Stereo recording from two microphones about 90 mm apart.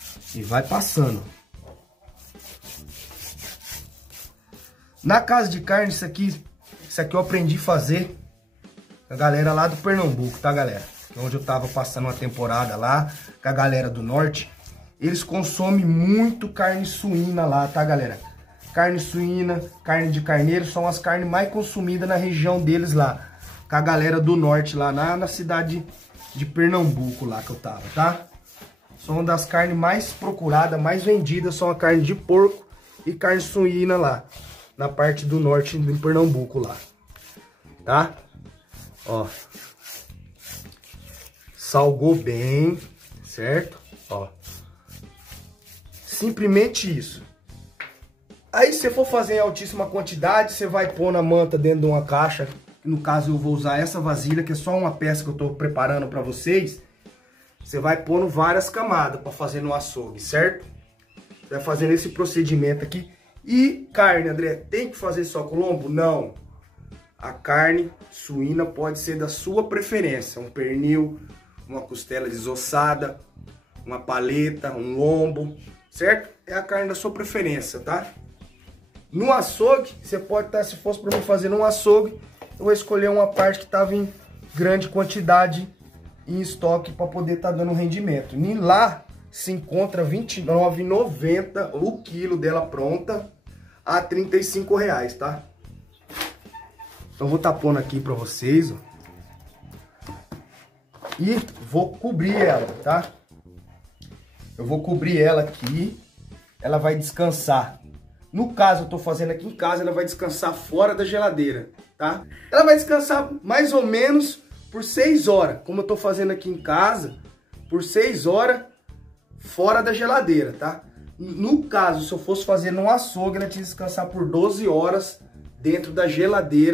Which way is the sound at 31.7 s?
Centre (ahead or behind).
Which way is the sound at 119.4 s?
5° left (ahead or behind).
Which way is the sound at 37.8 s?
15° right (ahead or behind).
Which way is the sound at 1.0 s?
35° left (ahead or behind).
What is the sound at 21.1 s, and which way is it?
Speech, 10° right (ahead or behind).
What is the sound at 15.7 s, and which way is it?
Speech, 20° right (ahead or behind).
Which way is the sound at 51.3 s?
90° right.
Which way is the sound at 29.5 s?
15° right (ahead or behind).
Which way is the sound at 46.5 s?
5° right (ahead or behind).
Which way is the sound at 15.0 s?
Centre (ahead or behind).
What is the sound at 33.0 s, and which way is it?
Speech, 15° right (ahead or behind).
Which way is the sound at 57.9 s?
35° right (ahead or behind).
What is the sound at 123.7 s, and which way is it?
Speech, centre (ahead or behind).